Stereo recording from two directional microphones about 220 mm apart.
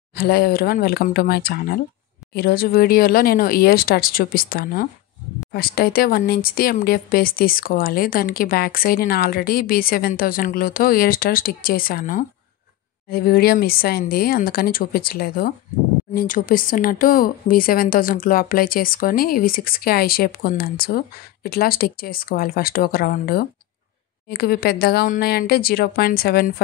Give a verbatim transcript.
Hello everyone, welcome to my channel. ఈరోజు వీడియోలో నేను ఇయర్ స్టడ్స్ చూపిస్తాను. ఫస్ట్ అయితే వన్ ఇంచ్ది ఎండిఎఫ్ బేస్ తీసుకోవాలి. దానికి బ్యాక్ సైడ్ నేను already be seven thousand గ్లూతో year stud stick చేశాను. అది వీడియో మిస్ అయింది, అందుకని చూపించలేదు. నేను చూపిస్తున్నట్టు be seven thousand glue apply చేసుకొని ఇవి సిక్స్కి ఐ షేప్ కుందన్స్ ఇట్లా స్టిక్ చేసుకోవాలి ఫస్ట్ ఒక రౌండ్. మీకు ఇవి పెద్దగా ఉన్నాయంటే జీరో పాయింట్ సెవెన్ ఫైవ్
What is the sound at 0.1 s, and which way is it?
Speech, 45° left (ahead or behind).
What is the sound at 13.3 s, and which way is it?
Speech, 45° left (ahead or behind).